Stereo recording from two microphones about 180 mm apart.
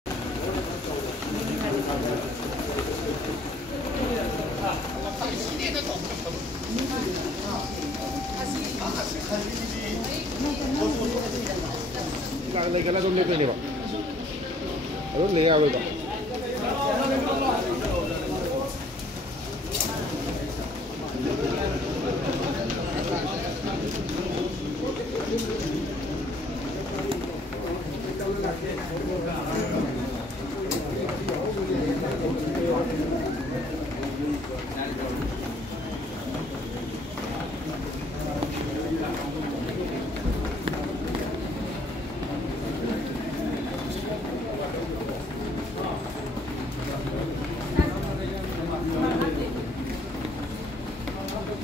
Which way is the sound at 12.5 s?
35° right (ahead or behind).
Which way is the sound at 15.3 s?
30° right (ahead or behind).